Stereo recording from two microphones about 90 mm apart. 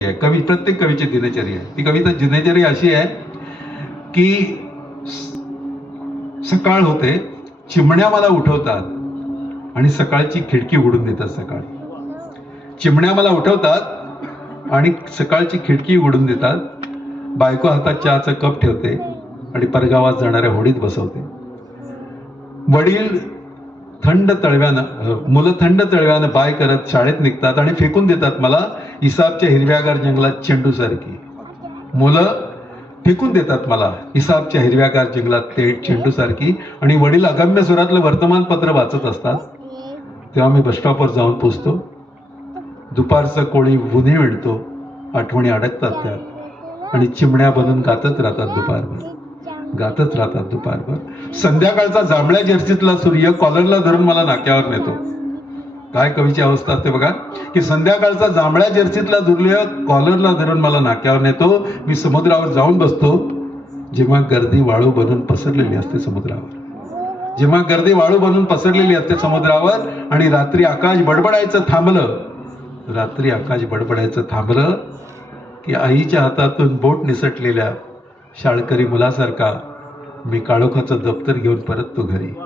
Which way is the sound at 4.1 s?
25° left (ahead or behind).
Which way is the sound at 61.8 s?
30° left (ahead or behind).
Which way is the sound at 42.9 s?
20° left (ahead or behind).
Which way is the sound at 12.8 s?
10° left (ahead or behind).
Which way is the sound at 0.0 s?
45° left (ahead or behind).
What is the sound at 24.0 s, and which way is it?
A man's voice, 30° left (ahead or behind).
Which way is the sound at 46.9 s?
20° left (ahead or behind).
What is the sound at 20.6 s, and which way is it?
A man's voice, 20° left (ahead or behind).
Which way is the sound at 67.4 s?
20° left (ahead or behind).